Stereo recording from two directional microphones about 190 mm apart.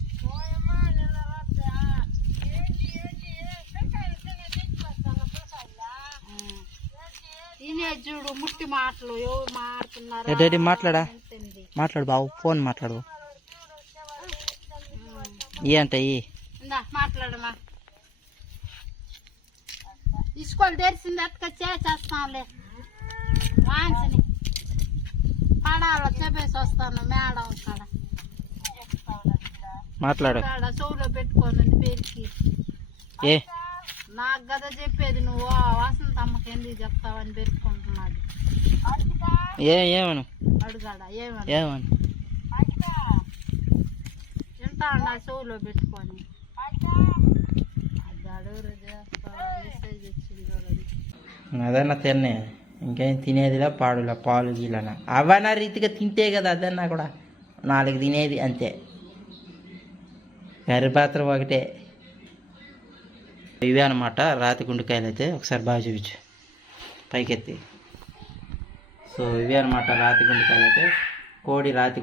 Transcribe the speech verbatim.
చూడు ముట్టి మాటలు ఎవరు మాట్లాడుతున్నారు డాడీ మాట్లాడా మాట్లాడు బావు ఫోన్ మాట్లాడు ఏంటయ్యి మాట్లాడమా తీసుకోవాలి తెరిసింది అట్టుకొచ్చే చేస్తాంలే వాంచని పడాలో చెప్పేసి వస్తాను మేడం కాడ మాట్లాడు చెవులో పెట్టుకోను పేరుకి ఏ నాకు కదా చెప్పేది నువ్వు వసంత అమ్మకి ఎందుకు చెప్తావని పెట్టుకుంటున్నాడు ఏమను అడుగాడా ఏమను ఏమను తింటా అన్నా చెవులో పెట్టుకొని అదన్నా తిన్నే ఇంకేం తినేదిలా పాడులా పాలు గీలనా అవన్నా రీతిగా తింటే కదా అదన్నా కూడా నాలుగు తినేది అంతే గర్భపాత్ర ఒకటే ఇవే అనమాట రాతి గుండెకాయలు అయితే ఒకసారి బాగా చూపించు పైకెత్తి సో ఇవే అనమాట రాతి గుండెకాయలు అయితే కోడి రాతి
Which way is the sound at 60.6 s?
Centre (ahead or behind).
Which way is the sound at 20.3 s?
Centre (ahead or behind).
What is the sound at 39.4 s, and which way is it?
Speech, 5° left (ahead or behind).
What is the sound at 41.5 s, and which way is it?
Speech, 5° left (ahead or behind).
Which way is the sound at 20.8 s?
5° right (ahead or behind).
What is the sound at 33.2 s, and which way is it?
Speech, 5° left (ahead or behind).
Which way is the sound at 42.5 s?
20° left (ahead or behind).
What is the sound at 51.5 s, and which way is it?
Speech, 5° right (ahead or behind).